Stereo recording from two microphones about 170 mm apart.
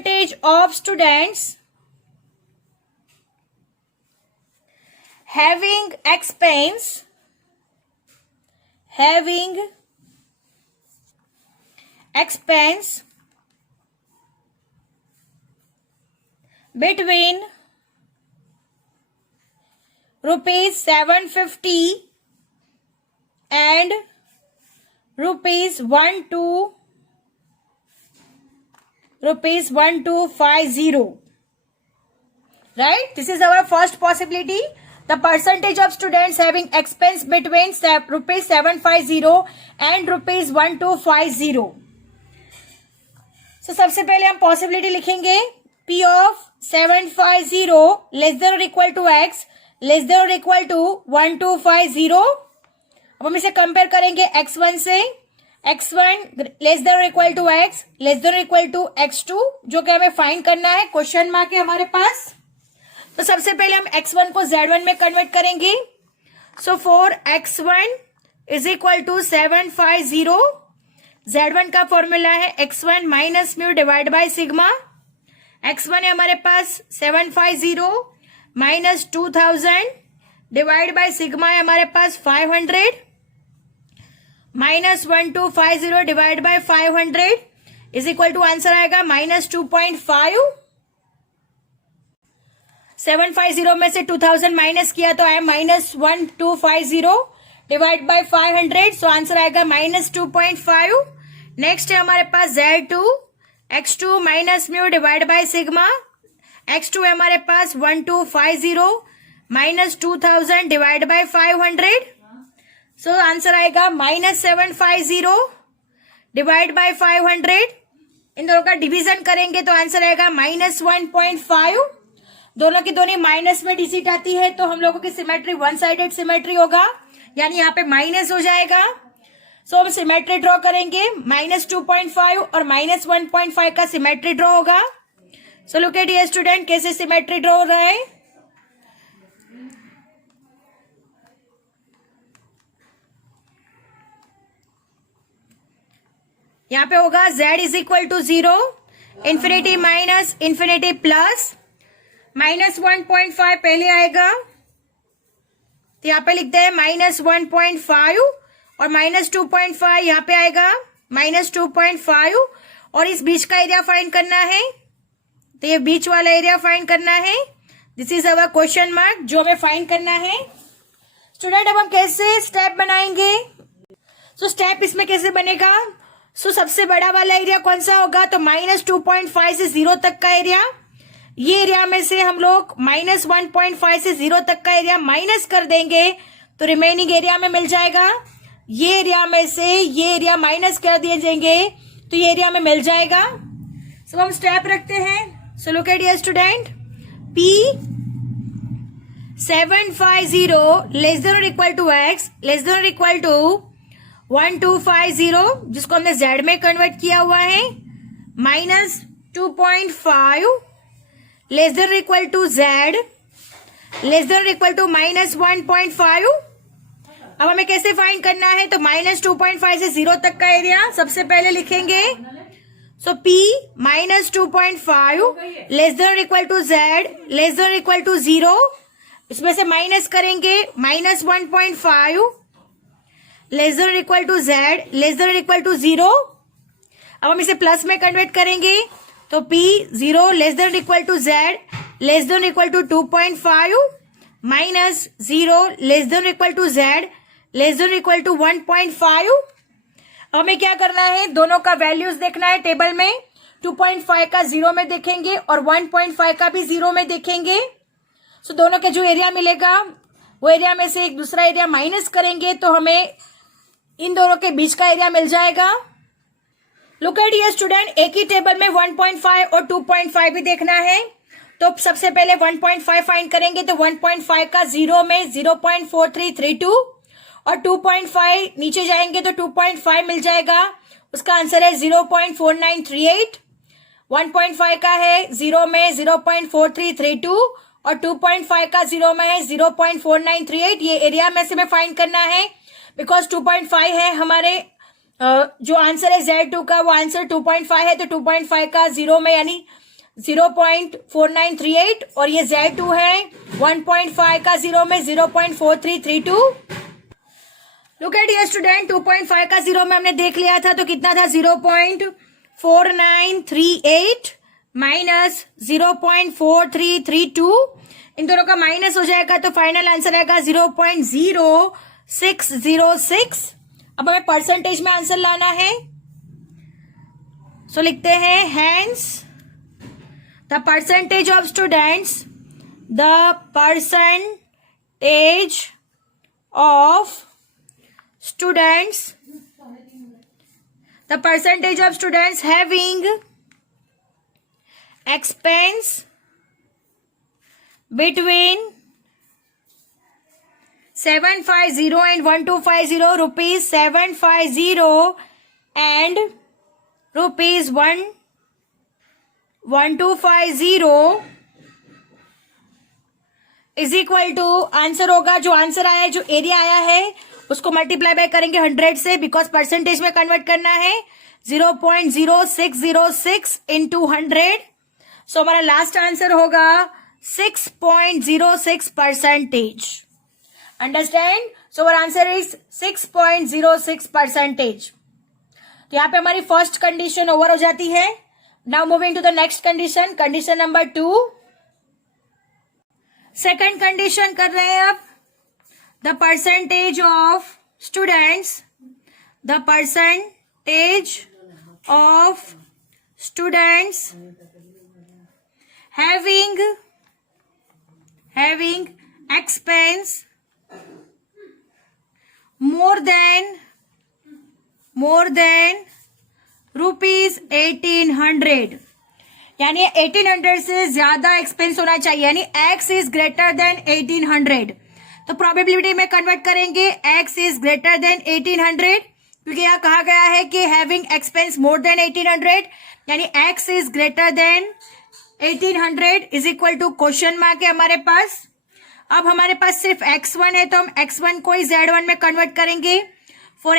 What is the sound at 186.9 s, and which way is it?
Speech, 40° left (ahead or behind).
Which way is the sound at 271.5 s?
45° left (ahead or behind).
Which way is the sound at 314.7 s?
60° left (ahead or behind).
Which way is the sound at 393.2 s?
55° left (ahead or behind).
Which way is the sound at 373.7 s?
45° left (ahead or behind).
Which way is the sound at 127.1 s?
55° left (ahead or behind).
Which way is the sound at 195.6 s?
60° left (ahead or behind).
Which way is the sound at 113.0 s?
65° left (ahead or behind).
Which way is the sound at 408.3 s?
60° left (ahead or behind).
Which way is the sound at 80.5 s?
60° left (ahead or behind).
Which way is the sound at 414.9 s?
60° left (ahead or behind).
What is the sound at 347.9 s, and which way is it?
Speech, 45° left (ahead or behind).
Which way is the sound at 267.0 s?
35° left (ahead or behind).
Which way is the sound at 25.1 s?
35° left (ahead or behind).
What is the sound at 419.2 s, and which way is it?
A woman's voice, 40° left (ahead or behind).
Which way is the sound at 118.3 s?
70° left (ahead or behind).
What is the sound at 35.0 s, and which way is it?
A woman's voice, 20° left (ahead or behind).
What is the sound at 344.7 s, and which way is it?
A woman's voice, 45° left (ahead or behind).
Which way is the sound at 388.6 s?
25° left (ahead or behind).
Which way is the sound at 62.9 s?
45° left (ahead or behind).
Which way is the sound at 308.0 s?
50° left (ahead or behind).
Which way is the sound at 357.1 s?
50° left (ahead or behind).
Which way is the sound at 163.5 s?
55° left (ahead or behind).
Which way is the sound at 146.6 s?
55° left (ahead or behind).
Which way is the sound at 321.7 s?
45° left (ahead or behind).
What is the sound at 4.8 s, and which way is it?
A woman's voice, 50° left (ahead or behind).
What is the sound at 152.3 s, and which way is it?
A woman's voice, 60° left (ahead or behind).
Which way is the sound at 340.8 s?
55° left (ahead or behind).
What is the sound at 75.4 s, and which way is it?
A woman's voice, 60° left (ahead or behind).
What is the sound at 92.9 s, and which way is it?
A woman's voice, 45° left (ahead or behind).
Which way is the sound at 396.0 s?
60° left (ahead or behind).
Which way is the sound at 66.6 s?
50° left (ahead or behind).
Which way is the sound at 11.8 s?
40° left (ahead or behind).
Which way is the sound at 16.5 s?
45° left (ahead or behind).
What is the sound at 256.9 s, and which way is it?
A woman's voice, 25° left (ahead or behind).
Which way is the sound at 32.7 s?
25° left (ahead or behind).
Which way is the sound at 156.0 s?
55° left (ahead or behind).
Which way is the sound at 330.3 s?
60° left (ahead or behind).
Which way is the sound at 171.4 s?
25° left (ahead or behind).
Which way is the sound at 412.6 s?
75° left (ahead or behind).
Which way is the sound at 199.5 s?
45° left (ahead or behind).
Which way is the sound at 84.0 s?
50° left (ahead or behind).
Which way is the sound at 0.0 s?
35° left (ahead or behind).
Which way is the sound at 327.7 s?
50° left (ahead or behind).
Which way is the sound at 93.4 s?
50° left (ahead or behind).